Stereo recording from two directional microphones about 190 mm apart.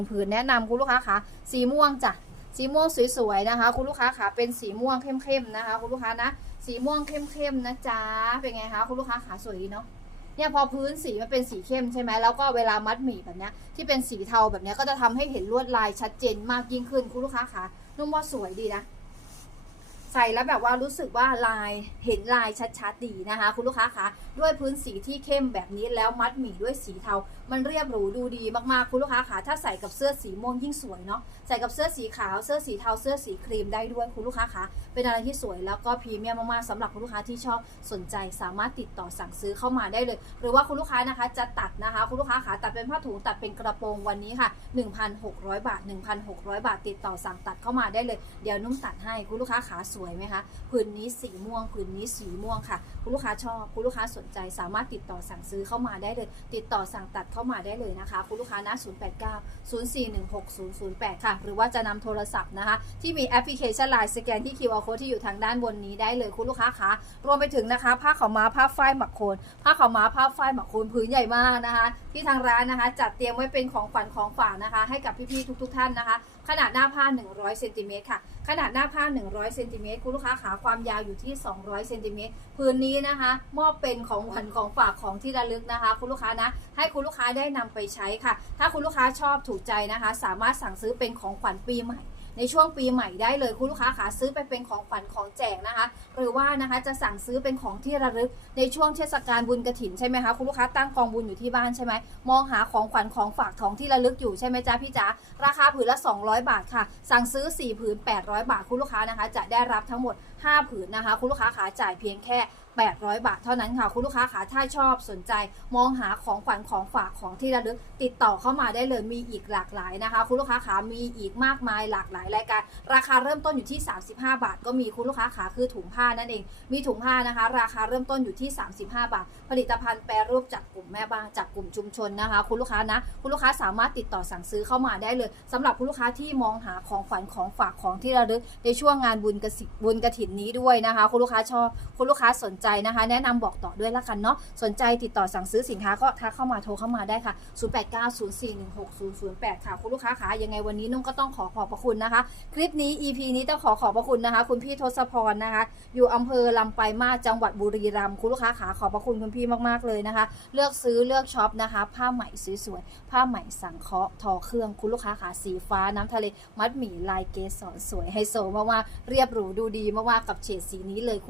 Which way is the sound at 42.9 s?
15° right (ahead or behind).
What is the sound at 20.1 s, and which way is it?
A woman's voice, 15° right (ahead or behind).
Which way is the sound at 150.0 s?
15° right (ahead or behind).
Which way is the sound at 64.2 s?
20° right (ahead or behind).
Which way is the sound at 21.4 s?
20° right (ahead or behind).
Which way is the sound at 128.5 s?
15° right (ahead or behind).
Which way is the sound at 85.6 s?
20° right (ahead or behind).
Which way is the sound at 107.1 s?
20° right (ahead or behind).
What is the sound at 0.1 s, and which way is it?
A woman's voice, 15° right (ahead or behind).